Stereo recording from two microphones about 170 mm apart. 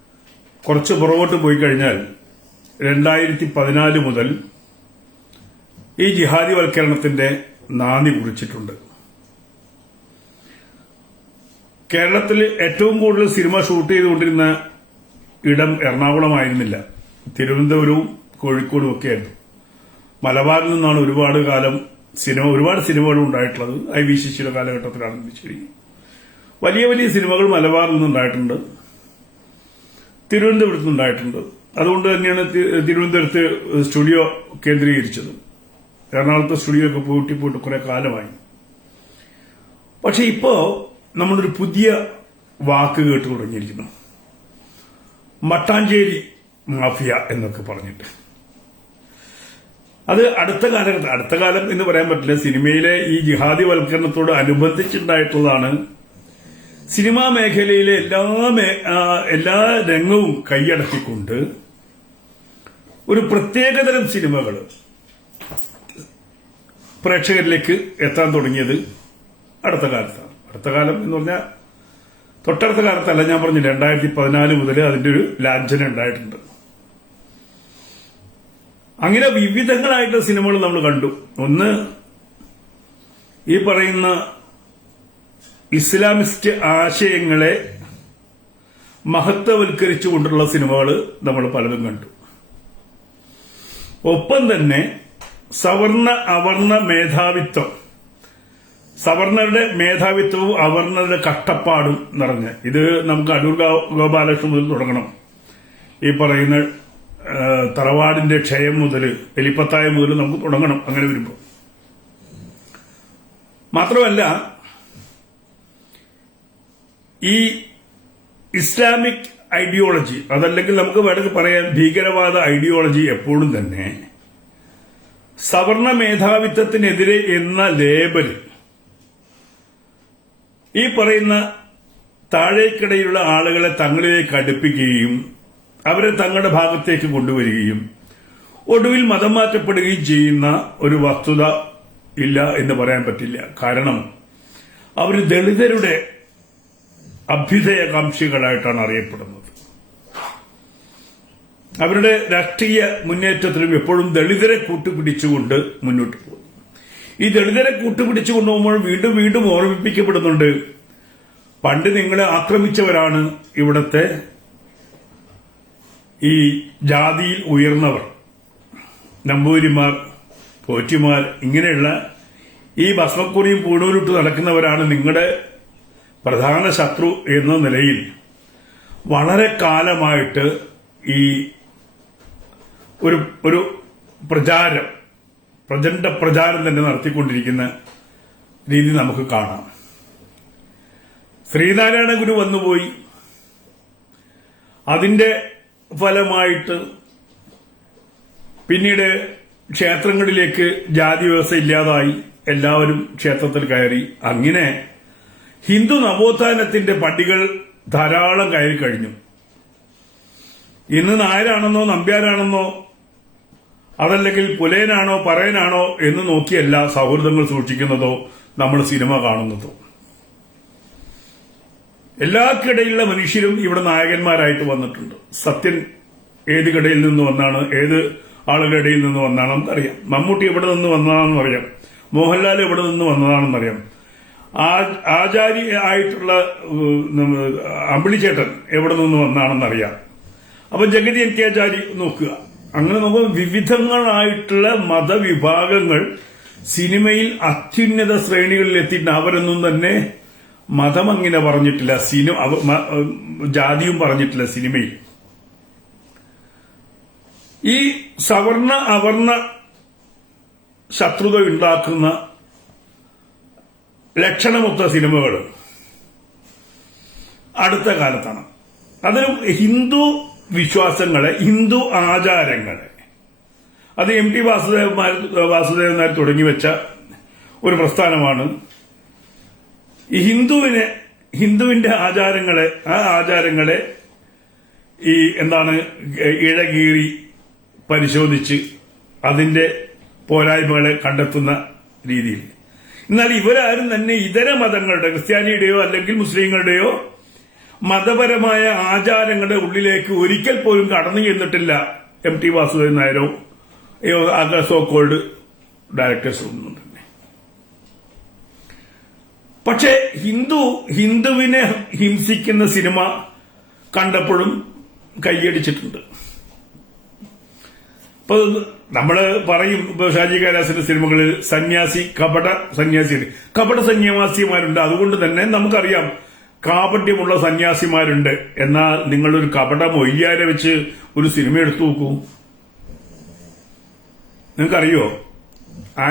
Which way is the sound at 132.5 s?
10° left (ahead or behind).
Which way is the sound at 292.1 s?
10° left (ahead or behind).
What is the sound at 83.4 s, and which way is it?
A man's voice, 10° left (ahead or behind).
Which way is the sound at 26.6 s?
10° left (ahead or behind).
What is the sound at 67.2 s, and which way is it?
A man's voice, 10° left (ahead or behind).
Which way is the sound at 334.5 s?
10° left (ahead or behind).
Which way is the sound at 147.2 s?
10° left (ahead or behind).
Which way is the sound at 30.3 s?
10° left (ahead or behind).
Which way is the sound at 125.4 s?
10° left (ahead or behind).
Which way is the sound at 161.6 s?
10° left (ahead or behind).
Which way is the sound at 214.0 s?
10° left (ahead or behind).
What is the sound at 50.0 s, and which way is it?
A man's voice, 10° left (ahead or behind).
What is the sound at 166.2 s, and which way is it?
A man's voice, 10° left (ahead or behind).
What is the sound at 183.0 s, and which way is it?
A man's voice, 10° left (ahead or behind).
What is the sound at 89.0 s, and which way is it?
A man's voice, 10° left (ahead or behind).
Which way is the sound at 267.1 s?
10° left (ahead or behind).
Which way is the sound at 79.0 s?
10° left (ahead or behind).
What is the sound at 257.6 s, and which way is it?
Speech, 10° left (ahead or behind).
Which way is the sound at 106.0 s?
10° left (ahead or behind).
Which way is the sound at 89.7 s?
15° left (ahead or behind).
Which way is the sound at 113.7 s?
10° left (ahead or behind).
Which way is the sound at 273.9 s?
10° left (ahead or behind).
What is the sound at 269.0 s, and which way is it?
A man's voice, 10° left (ahead or behind).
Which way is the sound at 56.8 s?
10° left (ahead or behind).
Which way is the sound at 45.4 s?
10° left (ahead or behind).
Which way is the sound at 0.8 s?
15° left (ahead or behind).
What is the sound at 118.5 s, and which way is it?
A man's voice, 10° left (ahead or behind).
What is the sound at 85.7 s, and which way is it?
A man's voice, 10° left (ahead or behind).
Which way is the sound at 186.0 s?
10° left (ahead or behind).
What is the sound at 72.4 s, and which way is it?
A man's voice, 10° left (ahead or behind).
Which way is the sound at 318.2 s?
10° left (ahead or behind).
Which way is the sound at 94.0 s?
10° left (ahead or behind).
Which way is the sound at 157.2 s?
10° left (ahead or behind).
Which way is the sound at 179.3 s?
10° left (ahead or behind).